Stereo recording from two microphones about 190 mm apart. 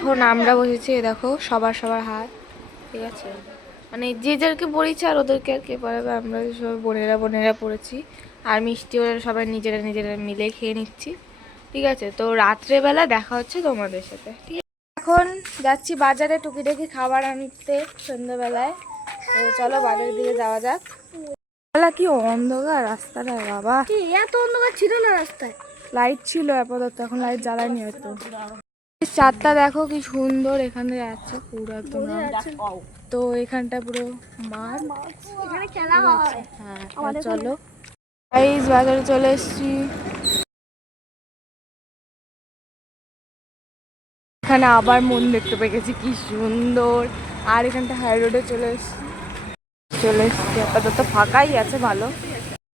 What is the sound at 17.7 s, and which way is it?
Speech, centre (ahead or behind).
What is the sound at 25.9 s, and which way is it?
Speech, 15° right (ahead or behind).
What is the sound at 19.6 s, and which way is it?
Speech, centre (ahead or behind).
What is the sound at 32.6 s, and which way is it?
Speech, 10° left (ahead or behind).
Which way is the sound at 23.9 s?
60° right (ahead or behind).